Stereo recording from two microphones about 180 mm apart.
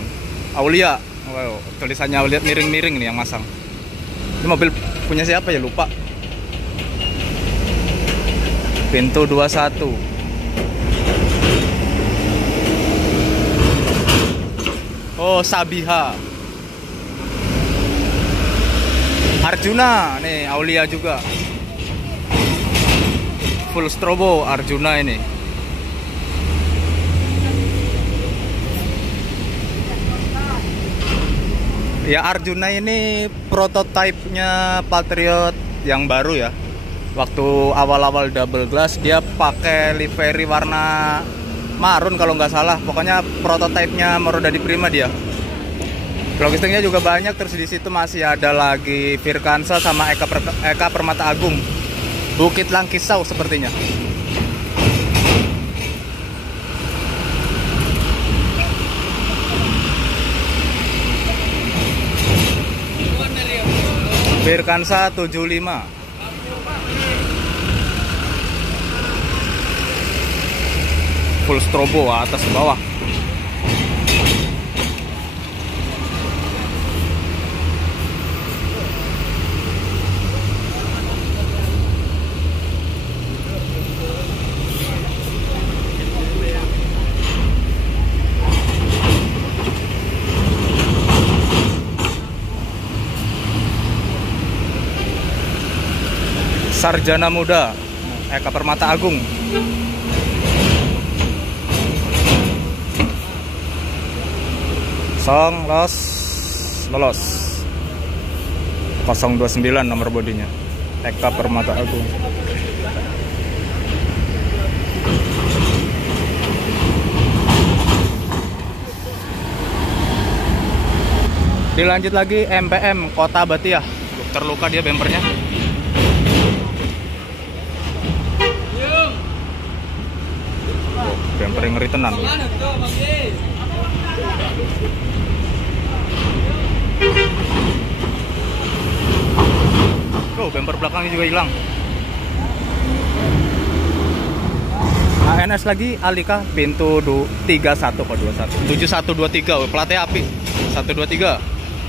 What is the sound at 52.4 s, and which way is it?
Speech, 20° right (ahead or behind).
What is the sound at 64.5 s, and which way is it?
Speech, 15° right (ahead or behind).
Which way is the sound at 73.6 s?
65° right (ahead or behind).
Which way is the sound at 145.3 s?
15° right (ahead or behind).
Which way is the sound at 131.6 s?
10° right (ahead or behind).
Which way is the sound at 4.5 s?
5° right (ahead or behind).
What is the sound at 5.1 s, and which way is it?
Speech, 10° left (ahead or behind).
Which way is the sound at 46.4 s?
10° right (ahead or behind).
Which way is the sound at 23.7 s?
5° right (ahead or behind).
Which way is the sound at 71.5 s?
5° right (ahead or behind).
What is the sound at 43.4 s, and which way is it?
Speech, 20° right (ahead or behind).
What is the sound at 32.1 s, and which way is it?
Speech, 10° right (ahead or behind).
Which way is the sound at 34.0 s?
10° right (ahead or behind).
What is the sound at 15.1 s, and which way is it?
Speech, 5° right (ahead or behind).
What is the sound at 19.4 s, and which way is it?
Speech, 10° right (ahead or behind).